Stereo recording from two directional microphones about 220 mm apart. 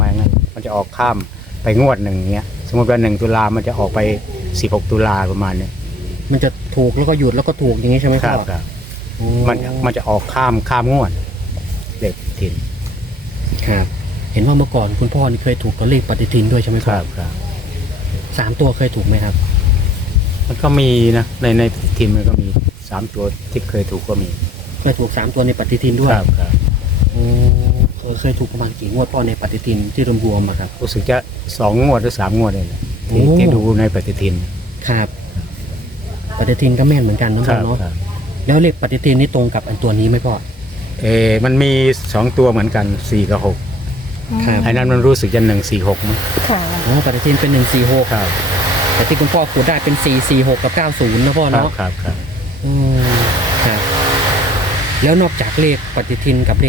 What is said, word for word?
มันจะออกข้ามไปงวดหนึ่งเงี้ยสมมติว่าหนึ่งตุลามันจะออกไปสิบหกตุลาประมาณเนี้ยมันจะถูกแล้วก็หยุดแล้วก็ถูกอย่างนี้ใช่ไหมครับครับมันมันจะออกข้ามข้ามงวดเลขปฏิทินครับเห็นว่าเมื่อก่อนคุณพ่อนี่เคยถูกกับเลขปฏิทินด้วยใช่ไหมครับครับสามตัวเคยถูกไหมครับมันก็มีนะในในปฏิทินมันก็มีสามตัวที่เคยถูกก็มีเคยถูกสามตัวในปฏิทินด้วยครับครับโอ้เคยถูกประมาณกี่งวดพ่อในปฏิทินที่รวมๆมาครับรู้สึกจะสองงวดหรือสามงวดเลยแหละที่ที่ดูในปฏิทินครับปฏิทินก็แม่นเหมือนกันนะพ่อเนาะแล้วเลขปฏิทินนี่ตรงกับอันตัวนี้ไหมพ่อเออมันมีสองตัวเหมือนกันสี่กับหกไอ้นั้นมันรู้สึกจะหนึ่งสี่หกมั้งค่ะอ๋อปฏิทินเป็นหนึ่งสี่หกครับแต่ที่คุณพ่อขูดได้เป็นสี่สี่หกกับเก้าศูนย์นะพ่อเนาะครับครับอืมครับแล้วนอกจากเลขปฏิทินกับเลข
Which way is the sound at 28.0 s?
35° right (ahead or behind).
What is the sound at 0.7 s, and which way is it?
Speech, 5° right (ahead or behind).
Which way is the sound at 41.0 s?
Centre (ahead or behind).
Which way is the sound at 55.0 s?
40° right (ahead or behind).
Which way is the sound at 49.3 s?
35° right (ahead or behind).